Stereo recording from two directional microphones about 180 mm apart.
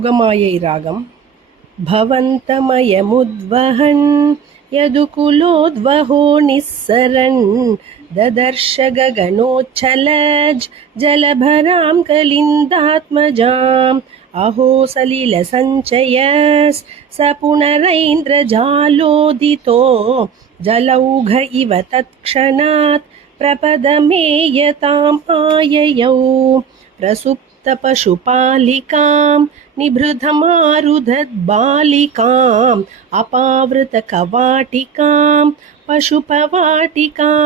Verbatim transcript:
యోగమాయై రాగం. భవంతమయముద్వహన్ యదుకులోద్వహో నిస్సరన్ దదర్శ గగనోచ్చలజ్ జలభరాం కలిందాత్మజాం అహో సలిల సంచయస్ స పునరైంద్రజాలోదితో జలౌఘ ఇవ తత్క్షణాత్ ప్రపదమేయతాం ఆయయౌ ప్రసుప్త పశుపాలికాం నిభృతమారుధద్బాలికాం అపావృత కవాటికాం పశుపవాటికాం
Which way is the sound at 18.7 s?
30° right (ahead or behind).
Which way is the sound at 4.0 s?
20° right (ahead or behind).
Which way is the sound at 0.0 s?
30° right (ahead or behind).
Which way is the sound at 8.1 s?
30° right (ahead or behind).